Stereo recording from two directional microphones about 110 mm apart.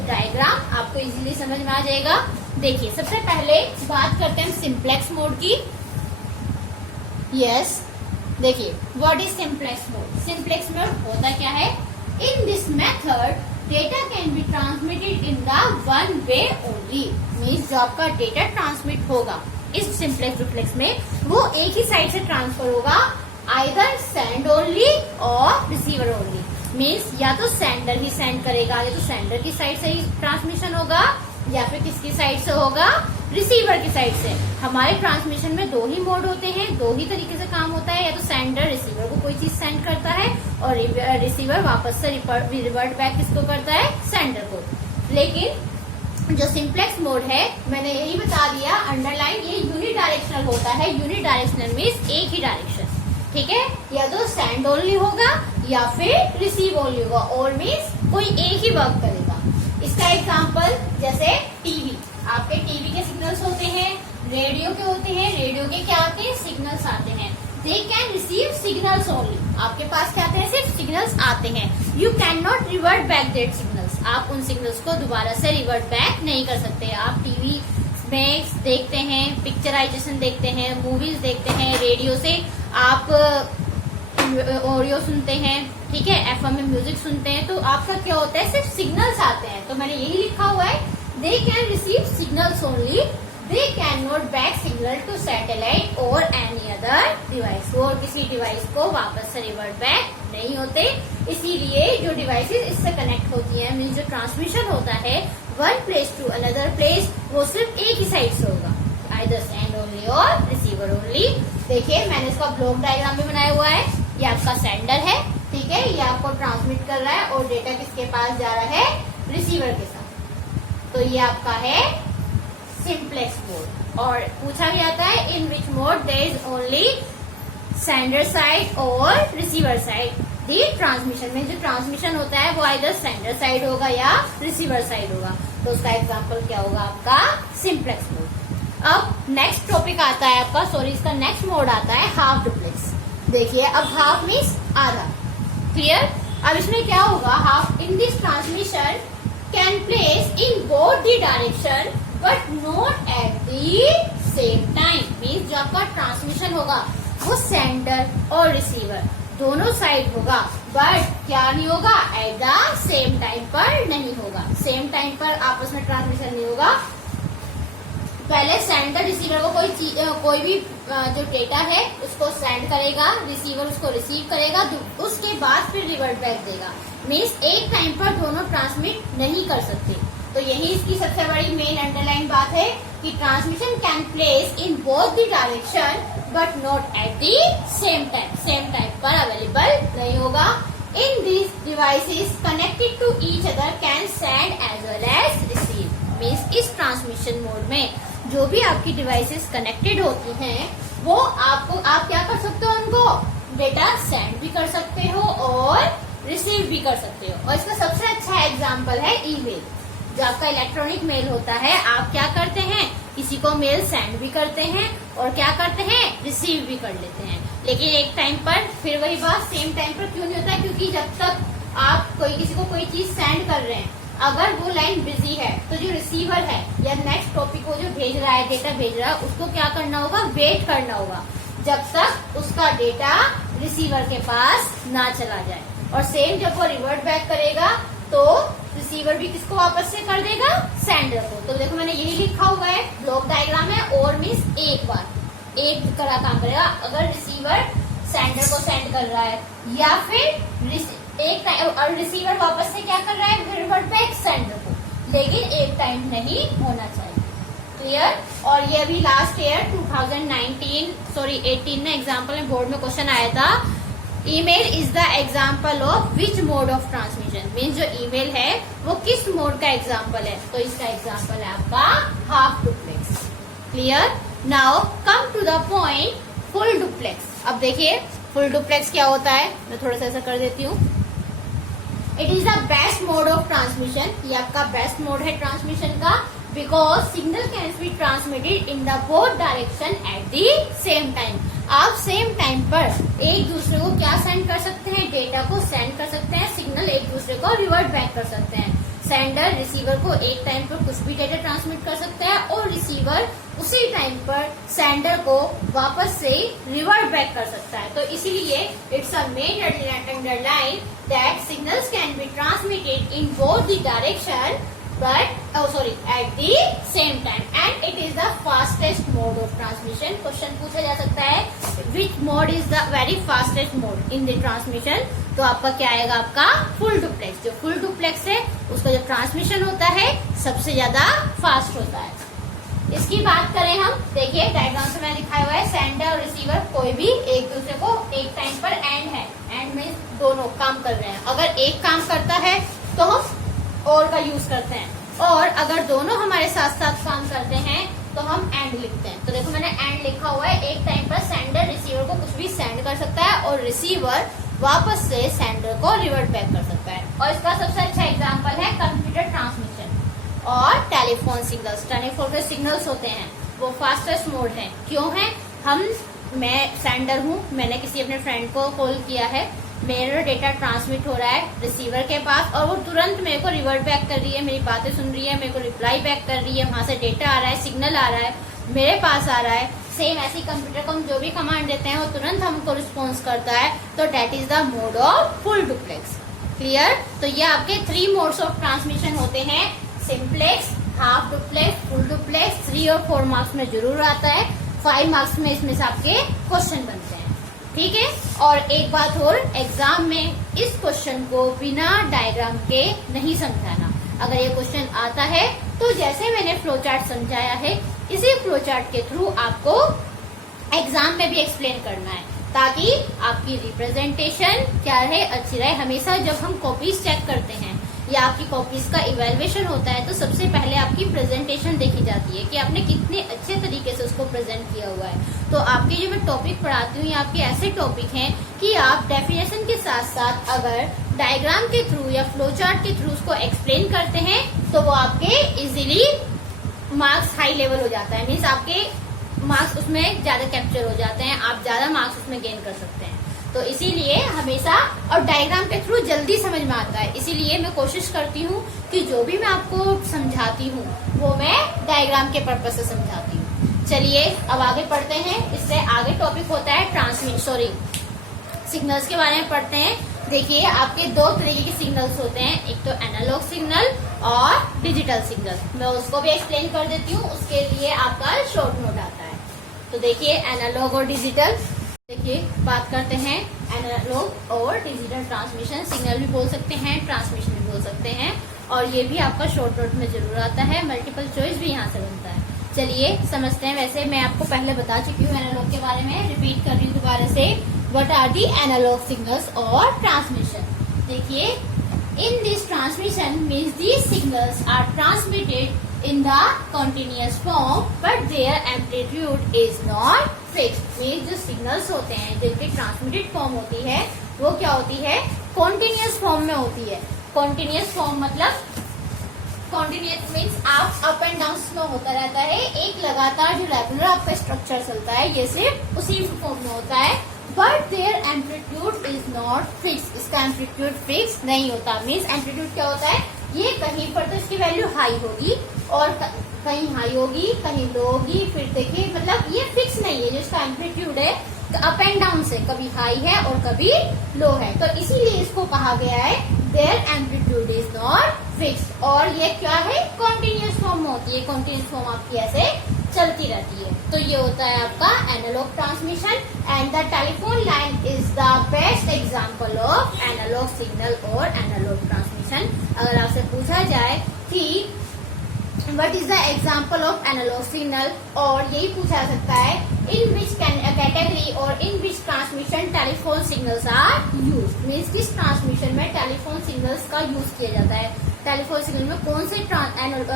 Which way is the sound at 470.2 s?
10° right (ahead or behind).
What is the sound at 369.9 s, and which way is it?
A woman's voice, 10° left (ahead or behind).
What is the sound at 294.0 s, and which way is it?
A woman's voice, 30° left (ahead or behind).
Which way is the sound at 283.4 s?
35° right (ahead or behind).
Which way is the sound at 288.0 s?
15° right (ahead or behind).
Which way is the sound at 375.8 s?
10° left (ahead or behind).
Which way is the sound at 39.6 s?
20° left (ahead or behind).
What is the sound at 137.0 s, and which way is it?
A woman's voice, 20° left (ahead or behind).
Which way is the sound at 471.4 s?
30° right (ahead or behind).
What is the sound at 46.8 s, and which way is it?
A woman's voice, 15° left (ahead or behind).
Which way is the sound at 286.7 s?
5° right (ahead or behind).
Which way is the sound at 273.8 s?
10° right (ahead or behind).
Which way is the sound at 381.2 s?
10° left (ahead or behind).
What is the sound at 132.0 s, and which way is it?
A woman's voice, 15° left (ahead or behind).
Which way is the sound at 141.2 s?
15° right (ahead or behind).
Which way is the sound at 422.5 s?
5° left (ahead or behind).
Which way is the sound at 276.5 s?
5° left (ahead or behind).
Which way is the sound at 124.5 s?
20° left (ahead or behind).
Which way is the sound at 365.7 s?
15° left (ahead or behind).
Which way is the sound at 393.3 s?
20° left (ahead or behind).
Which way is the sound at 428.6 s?
10° left (ahead or behind).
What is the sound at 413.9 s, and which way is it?
A woman's voice, 15° left (ahead or behind).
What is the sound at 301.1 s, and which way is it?
A woman's voice, 35° left (ahead or behind).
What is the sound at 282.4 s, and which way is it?
A child's voice, 20° right (ahead or behind).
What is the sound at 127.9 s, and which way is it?
A woman's voice, 20° left (ahead or behind).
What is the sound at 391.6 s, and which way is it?
A woman's voice, 35° left (ahead or behind).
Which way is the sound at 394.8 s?
30° left (ahead or behind).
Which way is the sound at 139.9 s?
Centre (ahead or behind).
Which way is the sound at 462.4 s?
10° left (ahead or behind).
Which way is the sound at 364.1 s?
5° left (ahead or behind).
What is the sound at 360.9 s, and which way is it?
A woman's voice, centre (ahead or behind).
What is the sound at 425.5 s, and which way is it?
A woman's voice, 5° left (ahead or behind).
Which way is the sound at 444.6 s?
Centre (ahead or behind).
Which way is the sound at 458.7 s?
5° left (ahead or behind).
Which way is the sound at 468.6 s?
5° left (ahead or behind).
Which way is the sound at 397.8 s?
15° left (ahead or behind).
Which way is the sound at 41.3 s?
15° left (ahead or behind).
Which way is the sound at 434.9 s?
Centre (ahead or behind).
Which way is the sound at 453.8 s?
Centre (ahead or behind).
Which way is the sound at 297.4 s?
25° left (ahead or behind).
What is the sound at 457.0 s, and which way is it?
A woman's voice, 10° left (ahead or behind).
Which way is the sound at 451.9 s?
Centre (ahead or behind).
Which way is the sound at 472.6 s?
5° left (ahead or behind).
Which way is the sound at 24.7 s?
15° left (ahead or behind).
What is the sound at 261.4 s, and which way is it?
A woman's voice, centre (ahead or behind).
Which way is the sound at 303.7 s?
25° left (ahead or behind).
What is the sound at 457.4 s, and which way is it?
A woman's voice, centre (ahead or behind).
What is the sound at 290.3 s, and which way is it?
A woman's voice, 15° right (ahead or behind).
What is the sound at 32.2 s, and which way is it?
A woman's voice, 10° left (ahead or behind).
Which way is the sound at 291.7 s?
Centre (ahead or behind).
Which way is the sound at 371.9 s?
10° left (ahead or behind).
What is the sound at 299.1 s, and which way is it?
A woman's voice, 20° left (ahead or behind).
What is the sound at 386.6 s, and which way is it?
A woman's voice, 5° left (ahead or behind).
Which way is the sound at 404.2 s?
15° left (ahead or behind).